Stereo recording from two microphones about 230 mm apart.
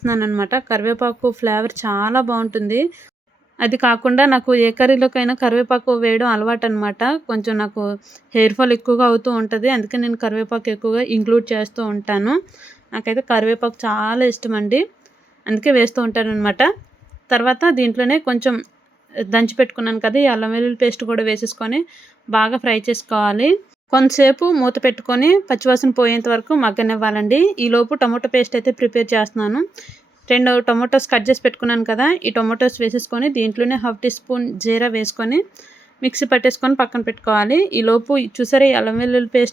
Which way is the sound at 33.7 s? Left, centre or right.
Centre.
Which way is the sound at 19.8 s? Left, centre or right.
Centre.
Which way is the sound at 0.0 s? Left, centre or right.
Centre.